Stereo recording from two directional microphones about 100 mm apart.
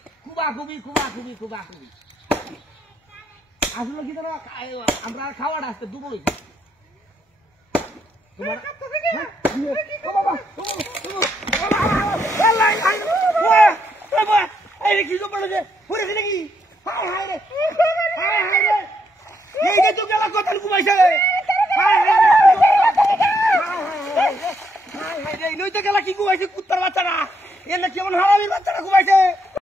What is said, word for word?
খুবা খুবি খুবা খুবি খুবা খুবি আসলে কি জানো আমরা খাওয়াটা আসতে দুবোই তোমার ও বাবা ও বাবা এই এই বাবা এই কি জন্য পড়ে পড়ে গেল কি হায় হায় রে হায় হায় রে এই যে তো গেলা কতল ঘুমাইছে রে হায় হায় হায় হায় রে নইতে গেলা কি ঘুমাইছে কুত্তার বাচ্চারা এনে কেমন হারামির বাচ্চারা ঘুমাইছে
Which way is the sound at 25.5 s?
20° left (ahead or behind).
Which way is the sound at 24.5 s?
25° left (ahead or behind).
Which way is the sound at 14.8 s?
20° left (ahead or behind).